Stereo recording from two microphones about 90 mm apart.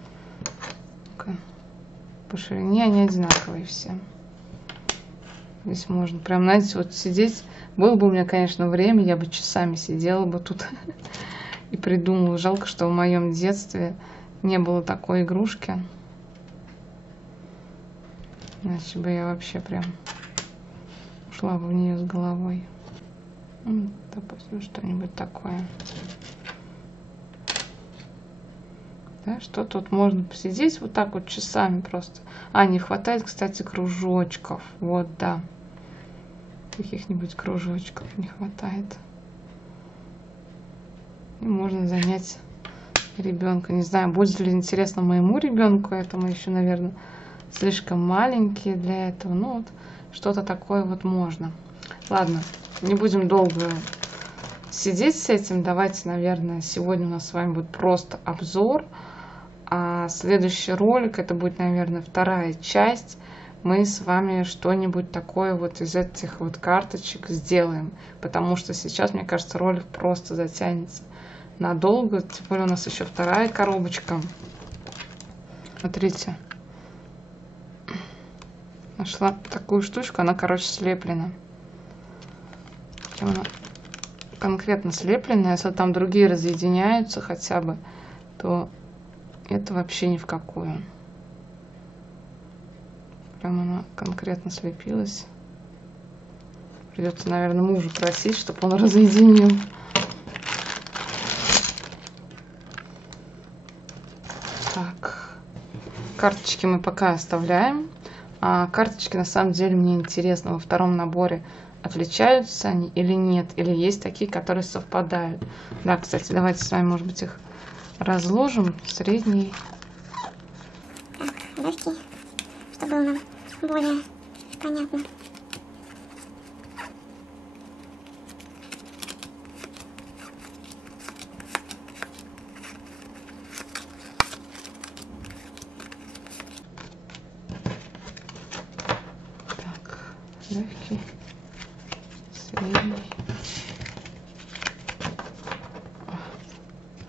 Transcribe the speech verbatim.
По ширине они одинаковые все. Здесь можно прям, знаете, вот сидеть. Было бы у меня, конечно, время, я бы часами сидела бы тут и придумала. Жалко, что в моем детстве не было такой игрушки. Иначе бы я вообще прям ушла в нее с головой. Допустим, что-нибудь такое. Да, что тут можно посидеть вот так вот часами просто. А, не хватает, кстати, кружочков. Вот, да. Каких-нибудь кружочков не хватает. И можно занять ребенка. Не знаю, будет ли интересно моему ребенку. Это мы еще, наверное, слишком маленькие для этого. Ну, вот что-то такое вот можно. Ладно, не будем долго сидеть с этим. Давайте, наверное, сегодня у нас с вами будет просто обзор. А следующий ролик, это будет, наверное, вторая часть. Мы с вами что-нибудь такое вот из этих вот карточек сделаем. Потому что сейчас, мне кажется, ролик просто затянется надолго. Тем более у нас еще вторая коробочка. Смотрите. Нашла такую штучку. Она, короче, слеплена. Она конкретно слепленная. Если там другие разъединяются хотя бы, то это вообще ни в какую. Прям она конкретно слепилась. Придется, наверное, мужу просить, чтобы он разъединил. Так. Карточки мы пока оставляем. А карточки, на самом деле, мне интересно, во втором наборе отличаются они или нет. Или есть такие, которые совпадают. Да, кстати, давайте с вами, может быть, их разложим. Средний. Легкий, чтобы было более понятно. Так, легкий, средний.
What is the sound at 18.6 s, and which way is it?
Speech, centre (ahead or behind).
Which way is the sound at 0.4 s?
15° left (ahead or behind).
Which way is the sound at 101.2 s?
25° left (ahead or behind).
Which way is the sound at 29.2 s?
5° left (ahead or behind).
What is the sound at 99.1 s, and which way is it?
Speech, centre (ahead or behind).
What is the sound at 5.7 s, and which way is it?
Speech, centre (ahead or behind).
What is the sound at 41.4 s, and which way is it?
Speech, 5° left (ahead or behind).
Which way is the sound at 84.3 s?
5° right (ahead or behind).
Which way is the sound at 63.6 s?
Centre (ahead or behind).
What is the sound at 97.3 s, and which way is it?
Speech, 20° right (ahead or behind).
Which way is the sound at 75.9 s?
Centre (ahead or behind).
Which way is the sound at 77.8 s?
5° right (ahead or behind).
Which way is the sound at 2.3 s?
10° left (ahead or behind).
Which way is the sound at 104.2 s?
40° right (ahead or behind).